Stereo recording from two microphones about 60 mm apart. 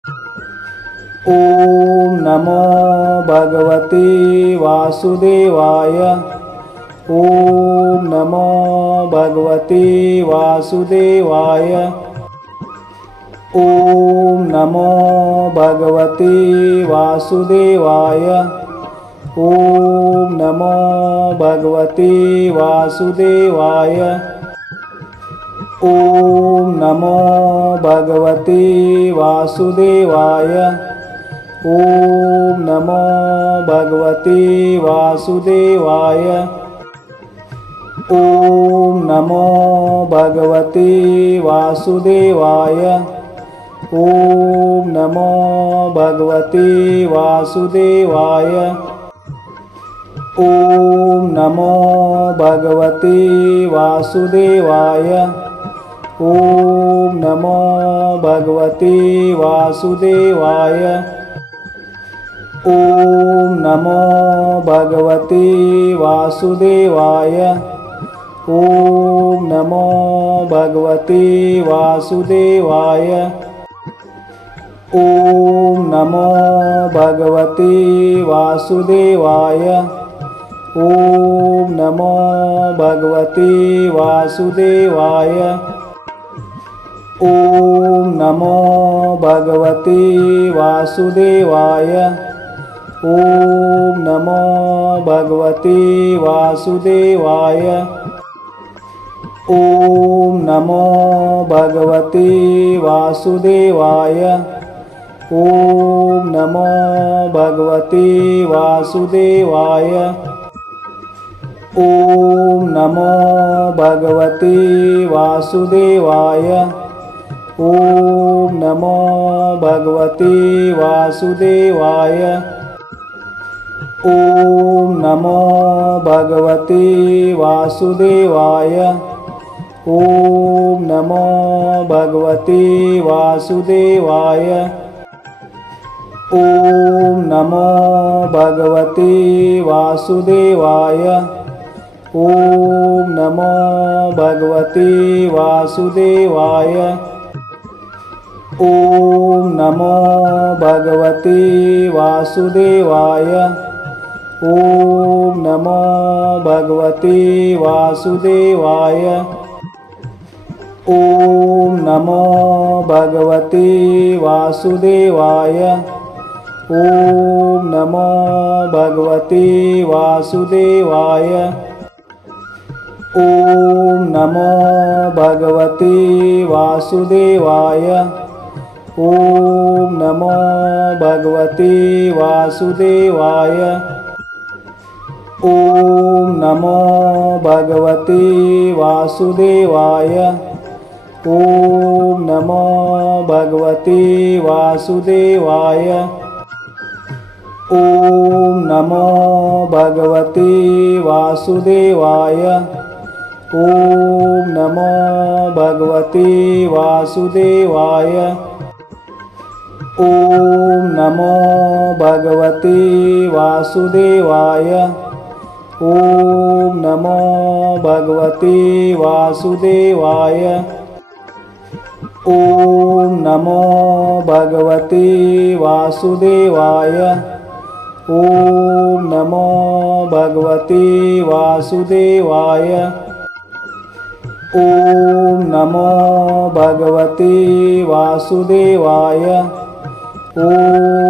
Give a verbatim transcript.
ओम नमो भगवते वासुदेवाय। ओम नमो भगवते वासुदेवाय। ओम नमो भगवते वासुदेवाय। ओम नमो भगवते वासुदेवाय। ओम नमो भगवते वासुदेवाय। ओम नमो भगवते वासुदेवाय। ओम नमो भगवते वासुदेवाय। ओम नमो भगवते वासुदेवाय। ओम नमो भगवते वासुदेवाय। ओम नमो भगवते वासुदेवाय। ओम नमो भगवते वासुदेवाय। ओम नमो भगवते वासुदेवाय। ओम नमो भगवते वासुदेवाय। ओम नमो भगवते वासुदेवाय। ओम नमो भगवते वासुदेवाय। ओम नमो भगवते वासुदेवाय। ओम नमो भगवते वासुदेवाय। ओम नमो भगवते वासुदेवाय। ओम नमो भगवते वासुदेवाय। ओम नमो भगवते वासुदेवाय। ओम नमो भगवते वासुदेवाय। ओम नमो भगवते वासुदेवाय। ओम नमो भगवते वासुदेवाय। ओम नमो भगवते वासुदेवाय। ओम नमो भगवते वासुदेवाय। ओम नमो भगवते वासुदेवाय। ओम नमो भगवते वासुदेवाय। ओम नमो भगवते वासुदेवाय। ओम नमो भगवते वासुदेवाय। ओम नमो भगवते वासुदेवाय। ओम नमो भगवते वासुदेवाय। ओम नमो भगवते वासुदेवाय। ओम नमो भगवते वासुदेवाय। ओम नमो भगवते वासुदेवाय। ओम नमो भगवते वासुदेवाय। ओम नमो भगवते वासुदेवाय। ओम नमो भगवते वासुदेवाय। ओम नमो भगवते वासुदेवाय। ओम नमो भगवते वासुदेवाय। ओम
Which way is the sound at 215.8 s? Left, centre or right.
Left.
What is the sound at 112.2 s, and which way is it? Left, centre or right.
Music, left.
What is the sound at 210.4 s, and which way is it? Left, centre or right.
Mantra, left.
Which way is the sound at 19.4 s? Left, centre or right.
Left.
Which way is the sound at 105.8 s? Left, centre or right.
Left.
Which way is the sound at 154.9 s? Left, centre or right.
Left.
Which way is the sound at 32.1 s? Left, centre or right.
Left.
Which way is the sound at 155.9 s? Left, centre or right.
Centre.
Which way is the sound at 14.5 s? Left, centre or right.
Centre.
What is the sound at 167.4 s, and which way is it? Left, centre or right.
Music, left.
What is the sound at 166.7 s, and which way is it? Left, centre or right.
Mantra, left.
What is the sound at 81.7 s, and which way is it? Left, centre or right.
Mantra, centre.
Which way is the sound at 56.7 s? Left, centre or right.
Left.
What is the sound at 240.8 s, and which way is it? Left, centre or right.
Music, left.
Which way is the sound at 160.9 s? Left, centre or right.
Centre.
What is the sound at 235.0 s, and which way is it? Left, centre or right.
Mantra, left.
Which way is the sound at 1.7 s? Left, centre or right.
Left.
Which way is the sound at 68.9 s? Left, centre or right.
Left.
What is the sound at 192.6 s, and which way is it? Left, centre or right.
Mantra, centre.